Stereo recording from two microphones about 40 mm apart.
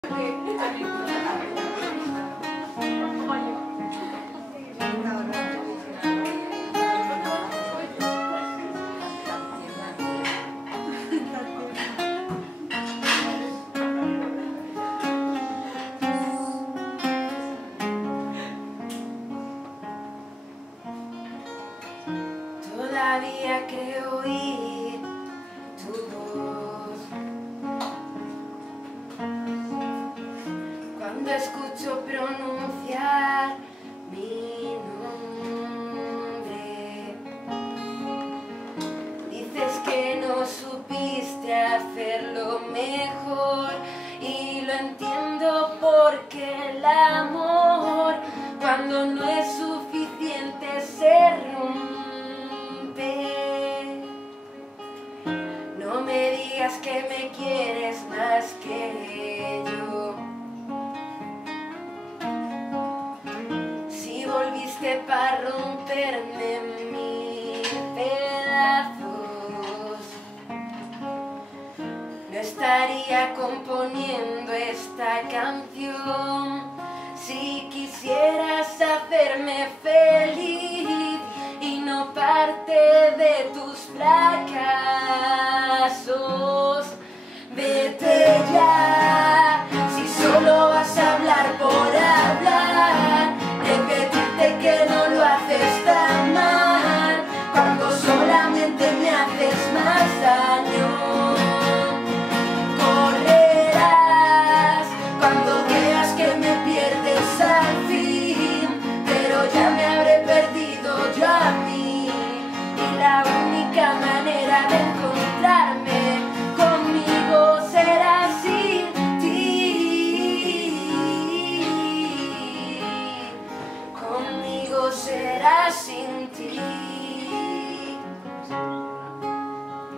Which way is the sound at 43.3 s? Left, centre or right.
Centre.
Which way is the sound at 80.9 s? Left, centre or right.
Centre.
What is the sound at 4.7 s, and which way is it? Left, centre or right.
Music, centre.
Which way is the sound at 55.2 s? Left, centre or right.
Centre.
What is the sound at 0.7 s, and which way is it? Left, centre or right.
Music, right.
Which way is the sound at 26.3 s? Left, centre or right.
Centre.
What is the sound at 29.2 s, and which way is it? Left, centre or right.
Music, centre.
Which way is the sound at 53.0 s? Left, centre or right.
Centre.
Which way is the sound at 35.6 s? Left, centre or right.
Centre.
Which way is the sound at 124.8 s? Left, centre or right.
Centre.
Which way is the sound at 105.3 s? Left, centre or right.
Centre.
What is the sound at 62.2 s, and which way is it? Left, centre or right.
Music, centre.